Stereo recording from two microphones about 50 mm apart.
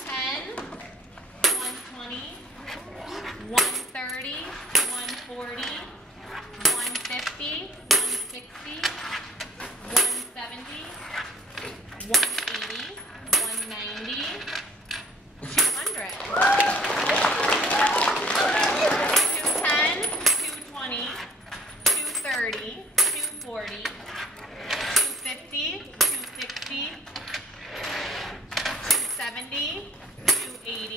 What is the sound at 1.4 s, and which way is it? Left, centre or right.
Coin, centre.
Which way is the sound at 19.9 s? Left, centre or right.
Centre.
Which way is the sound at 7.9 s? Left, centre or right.
Centre.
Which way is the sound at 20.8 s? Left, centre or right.
Centre.